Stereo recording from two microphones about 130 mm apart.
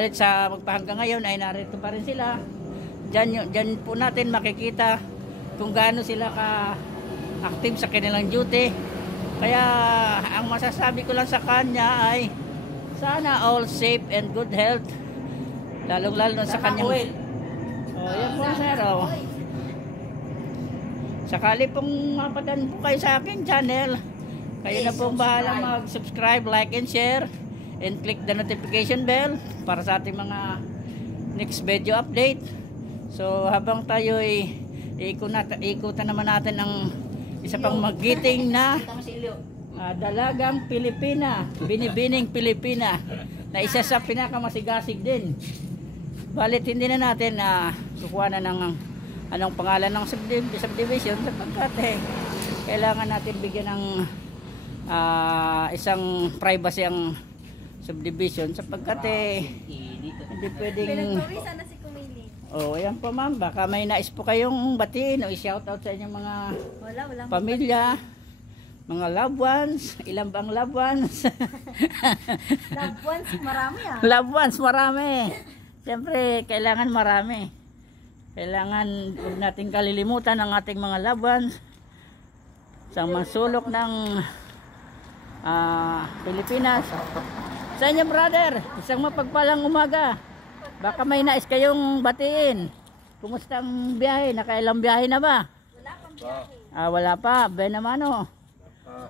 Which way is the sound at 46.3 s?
35° left (ahead or behind).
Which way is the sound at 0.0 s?
25° left (ahead or behind).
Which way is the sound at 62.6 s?
30° left (ahead or behind).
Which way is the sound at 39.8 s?
30° left (ahead or behind).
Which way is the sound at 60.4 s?
25° left (ahead or behind).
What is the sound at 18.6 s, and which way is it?
Speech, 40° left (ahead or behind).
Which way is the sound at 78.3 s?
45° left (ahead or behind).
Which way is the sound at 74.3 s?
35° left (ahead or behind).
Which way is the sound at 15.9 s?
25° left (ahead or behind).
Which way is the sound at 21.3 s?
30° left (ahead or behind).